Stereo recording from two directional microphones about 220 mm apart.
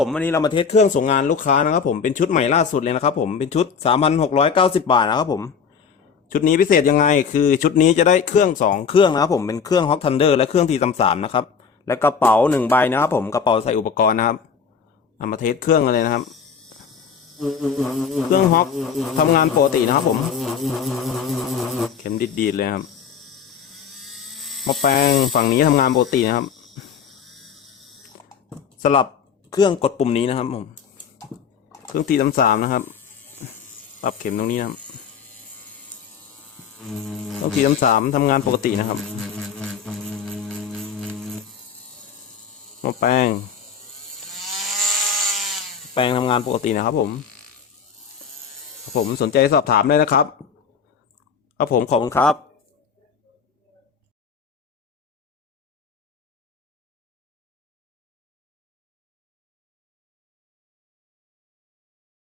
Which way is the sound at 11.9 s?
10° left (ahead or behind).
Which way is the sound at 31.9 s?
45° left (ahead or behind).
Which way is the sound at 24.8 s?
40° left (ahead or behind).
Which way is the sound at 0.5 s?
25° left (ahead or behind).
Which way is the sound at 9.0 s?
20° left (ahead or behind).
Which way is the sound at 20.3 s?
Centre (ahead or behind).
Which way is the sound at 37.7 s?
35° left (ahead or behind).